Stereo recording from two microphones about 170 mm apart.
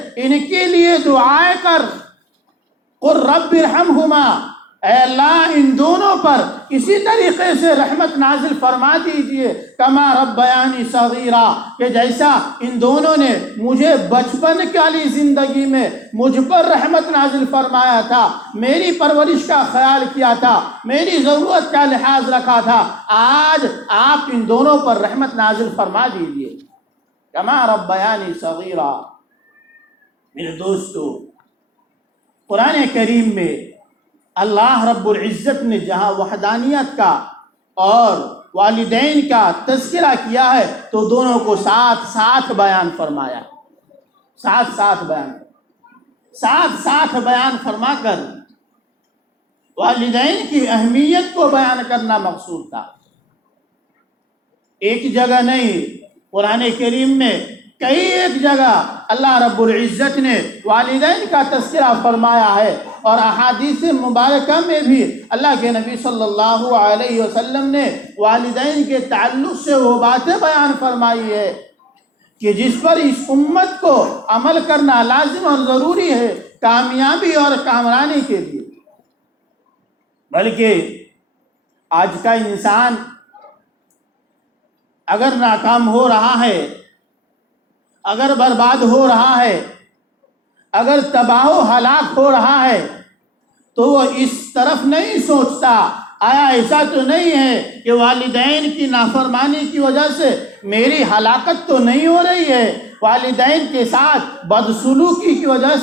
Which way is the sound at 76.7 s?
30° right (ahead or behind).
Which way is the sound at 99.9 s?
10° right (ahead or behind).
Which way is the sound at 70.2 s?
25° right (ahead or behind).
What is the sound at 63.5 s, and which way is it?
A man's voice, 10° right (ahead or behind).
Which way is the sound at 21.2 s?
30° right (ahead or behind).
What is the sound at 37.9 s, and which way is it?
Speech, 40° right (ahead or behind).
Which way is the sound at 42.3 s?
15° right (ahead or behind).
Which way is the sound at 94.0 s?
10° right (ahead or behind).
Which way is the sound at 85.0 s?
10° right (ahead or behind).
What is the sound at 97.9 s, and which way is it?
A man's voice, 35° right (ahead or behind).